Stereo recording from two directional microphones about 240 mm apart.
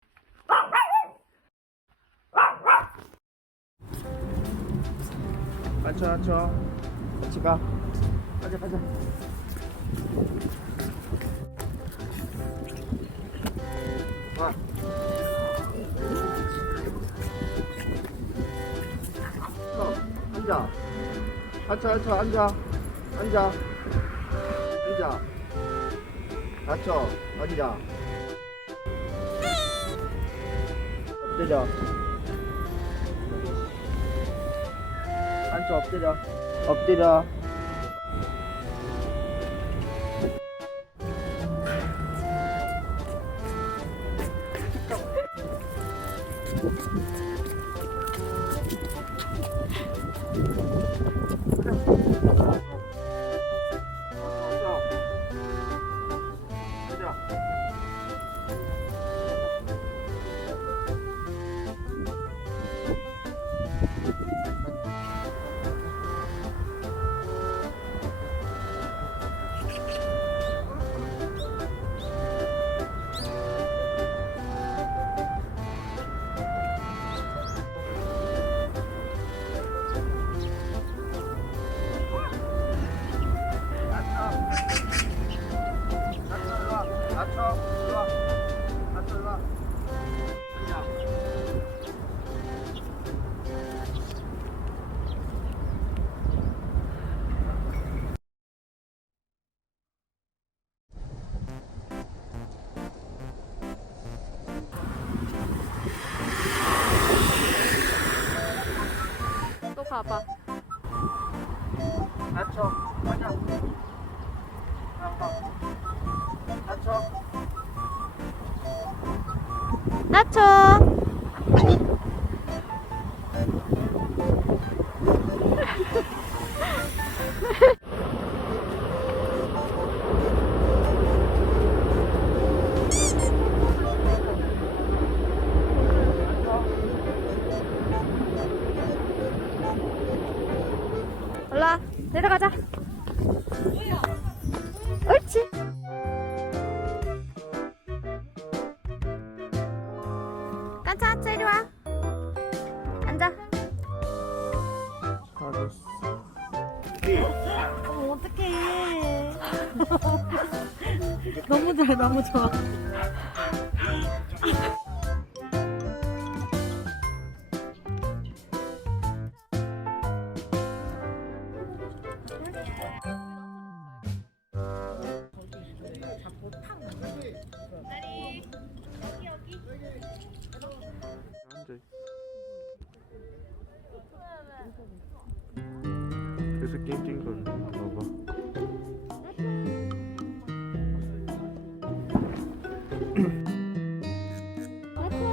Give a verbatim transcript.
앉아 앉아 같이 가. 가자 가자. 와. 어, 앉아. 앉아 앉아 앉아 앉아 앉아. 앉아 앉아. 엎드려. 앉아 엎드려. 엎드려. 또 봐봐. 낮춰. 가자. 낮춰. 낮춰. 올라 내려가자. 옳지. 깐차 깐차 이리 와. 앉아. 잘했어. 어머 어떡해. 너무 잘 너무 좋아. 그래서 낑낑 거리는 거 봐봐.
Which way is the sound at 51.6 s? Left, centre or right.
Centre.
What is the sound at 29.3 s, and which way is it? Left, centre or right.
Cat, centre.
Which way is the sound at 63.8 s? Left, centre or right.
Centre.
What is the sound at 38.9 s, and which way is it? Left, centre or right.
Music, centre.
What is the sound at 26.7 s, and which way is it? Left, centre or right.
Speech, centre.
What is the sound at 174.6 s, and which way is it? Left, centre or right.
Music, centre.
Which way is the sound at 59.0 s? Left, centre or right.
Centre.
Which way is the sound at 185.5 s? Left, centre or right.
Centre.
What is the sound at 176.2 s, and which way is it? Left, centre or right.
Music, left.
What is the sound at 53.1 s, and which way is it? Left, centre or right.
Music, centre.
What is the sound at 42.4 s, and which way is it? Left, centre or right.
Music, centre.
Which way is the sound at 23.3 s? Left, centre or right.
Centre.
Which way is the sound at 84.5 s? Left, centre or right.
Centre.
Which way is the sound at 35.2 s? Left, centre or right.
Centre.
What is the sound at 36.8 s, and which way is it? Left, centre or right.
Speech, centre.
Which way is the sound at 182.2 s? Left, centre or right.
Centre.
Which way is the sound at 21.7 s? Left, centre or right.
Centre.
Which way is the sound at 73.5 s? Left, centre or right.
Centre.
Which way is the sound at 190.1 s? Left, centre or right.
Centre.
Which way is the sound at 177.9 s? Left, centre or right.
Right.